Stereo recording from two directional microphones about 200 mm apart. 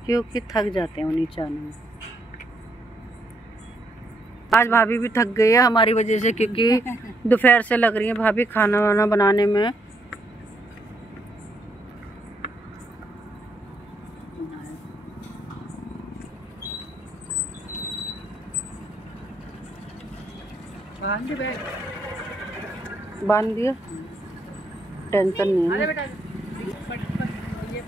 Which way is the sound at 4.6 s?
10° left (ahead or behind).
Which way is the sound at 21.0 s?
65° left (ahead or behind).